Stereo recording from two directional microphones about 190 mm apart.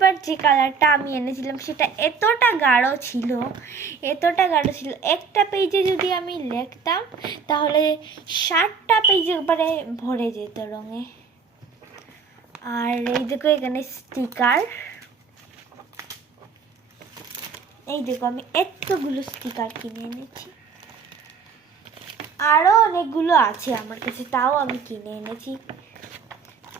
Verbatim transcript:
এবার যে কালারটা আমি এনেছিলাম সেটা এতটা গাঢ় ছিল এতটা গাঢ় ছিল একটা পেজে যদি আমি লিখতাম তাহলে ষাটটা পেজে একবারে ভরে যেত রঙে। আর এই দেখো এখানে স্টিকার, এই দেখো আমি এতগুলো স্টিকার কিনে এনেছি, আরও অনেকগুলো আছে আমার কাছে, তাও আমি কিনে এনেছি।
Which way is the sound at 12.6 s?
15° left (ahead or behind).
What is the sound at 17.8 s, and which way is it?
A child's voice, 15° left (ahead or behind).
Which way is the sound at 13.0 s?
5° left (ahead or behind).